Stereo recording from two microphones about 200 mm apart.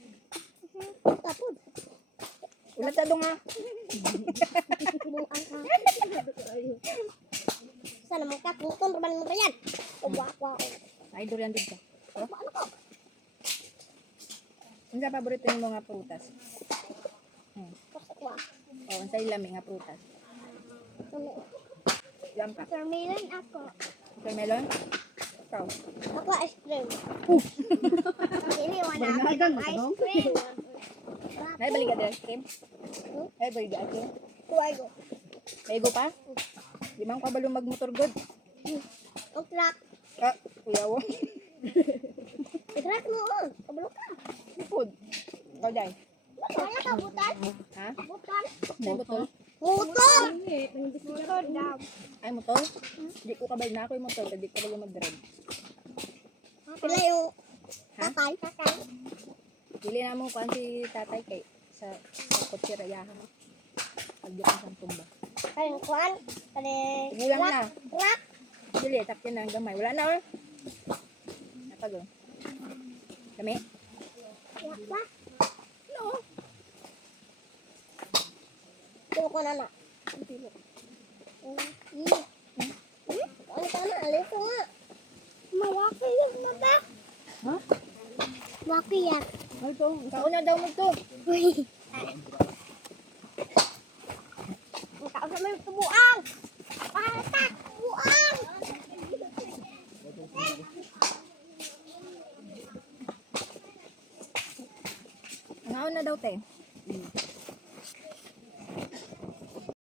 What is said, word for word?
Tapod. Ulat sa dunga. Buang ka. Sana mangkat ngikon ruban mo riyan. Wa-wa. Ay durian dito. Oh, ano ko? Unsa paborito nimo nga prutas? Hmm. Wa. Oh, unsa ilami nga prutas? Jam ka. Watermelon ako. Watermelon? Ikaw? Ako ice cream. Uh. Ini wana ako ice cream. Ay balik ka ice cream? Ay balik ka ice cream? Kuhay ko. Kuhay ko pa? Di man ka balong magmotor good? Ang truck. Ah, kuya wo. Truck mo oh. Kabalo ka. Food. Ikaw dyan. Wala ka butan? Ha? Butan? Motor? Motor! Motor daw. Ay motor? Di ko kabal na ako yung motor. Di ko kabal yung mag-drive. Sila yung tatay. Tatay. Pili na mo kung si tatay kay sa, sa kotse rayahan. Pagdiyo ka sa tumba. Kaya yung kuhan. Kaya lang na. Rock. Pili, takyan na ang gamay. Wala na oh. Napag oh. Kami? Wala. No. Tulo ko na na. Tulo. Ano ka na? Alis ko nga. Mawaki yung mata. Ha? Mawaki yan. Ay ito. Ikaw na daw mo ito. Uy. Ikaw sa may tubuang. Pahatak. Tubuang. Ngaon na daw te.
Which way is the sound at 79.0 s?
15° left (ahead or behind).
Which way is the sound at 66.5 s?
25° left (ahead or behind).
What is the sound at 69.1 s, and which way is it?
Speech, 15° left (ahead or behind).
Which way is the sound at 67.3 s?
15° left (ahead or behind).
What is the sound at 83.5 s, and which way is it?
A child's voice, 30° left (ahead or behind).